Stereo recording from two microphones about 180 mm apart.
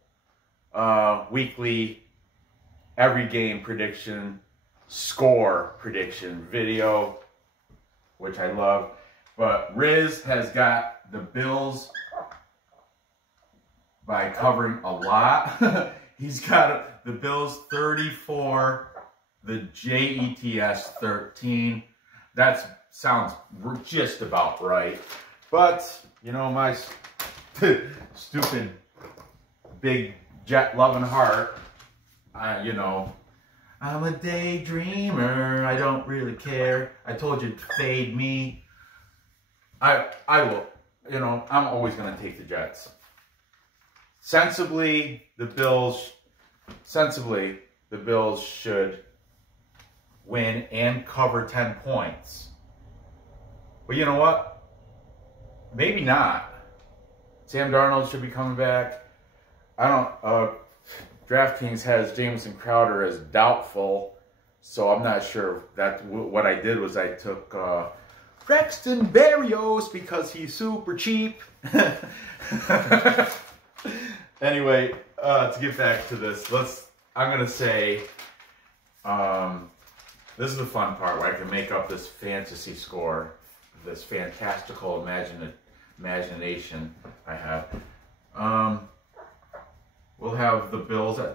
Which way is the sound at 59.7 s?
20° left (ahead or behind).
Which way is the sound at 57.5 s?
15° left (ahead or behind).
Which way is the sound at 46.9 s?
15° left (ahead or behind).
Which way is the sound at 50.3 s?
10° left (ahead or behind).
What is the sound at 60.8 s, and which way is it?
Speech, 15° left (ahead or behind).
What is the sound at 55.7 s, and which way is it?
Speech, 15° left (ahead or behind).